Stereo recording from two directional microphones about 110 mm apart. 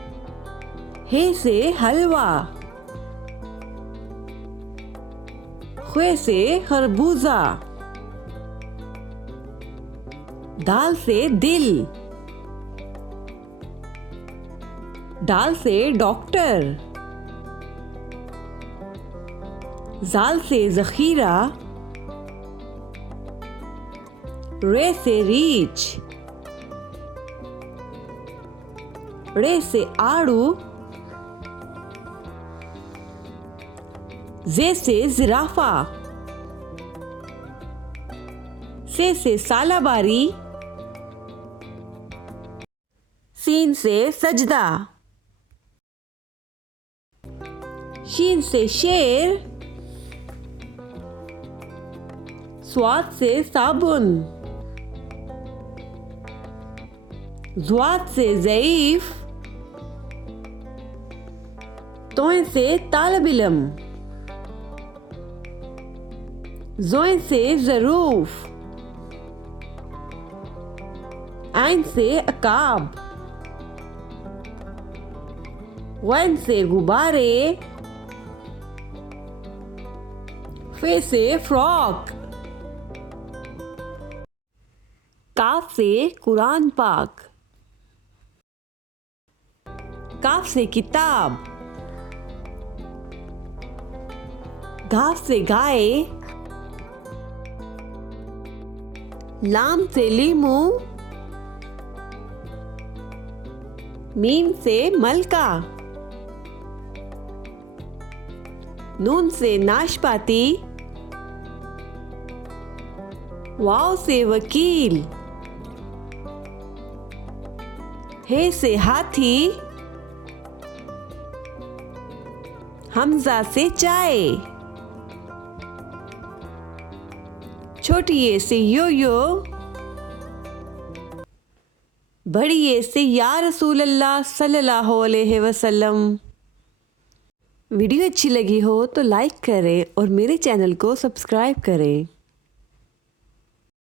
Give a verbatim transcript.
해세 हलवा, ख्वे से खरबूजा, दाल से दिल, डाल से डॉक्टर, जाल से जखीरा, रे से रीछ, रे से आड़ू, जे से जिराफा, से से सालाबारी, सीन से सजदा, शीन से शेर, स्वाद से साबुन, ज़्वाद से ज़ईफ, तोइन से तालब इल्म, ज़ोइन से ज़रूफ, आइन से अकाब, गैन से गुब्बारे, फे से फ्रॉक, काफ से कुरान पाक, काफ से किताब, घाफ से गाय, लाम से लीमू, मीम से मलका, नून से नाशपाती, वाव से वकील, हे से हाथी, हमजा से चाय, छोटी ए से यो यो, बड़ी ए से या रसूल अल्लाह सल्लल्लाहु अलैहि वसल्लम। वीडियो अच्छी लगी हो तो लाइक करें और मेरे चैनल को सब्सक्राइब करें।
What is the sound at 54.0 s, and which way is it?
Speech, 40° right (ahead or behind).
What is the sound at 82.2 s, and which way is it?
Music, centre (ahead or behind).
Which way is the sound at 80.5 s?
50° right (ahead or behind).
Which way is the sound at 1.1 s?
70° right (ahead or behind).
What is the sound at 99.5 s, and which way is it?
Speech, 90° right.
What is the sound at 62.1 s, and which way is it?
Speech, 40° right (ahead or behind).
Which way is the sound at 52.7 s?
60° right (ahead or behind).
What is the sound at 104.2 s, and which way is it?
Speech, 90° right.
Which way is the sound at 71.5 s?
50° right (ahead or behind).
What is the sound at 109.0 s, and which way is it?
Speech, 90° right.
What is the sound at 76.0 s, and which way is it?
Speech, 45° right (ahead or behind).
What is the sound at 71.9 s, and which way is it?
Speech, 50° right (ahead or behind).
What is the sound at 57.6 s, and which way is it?
A woman's voice, 70° right (ahead or behind).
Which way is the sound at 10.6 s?
90° right.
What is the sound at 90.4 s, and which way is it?
Speech, 90° right.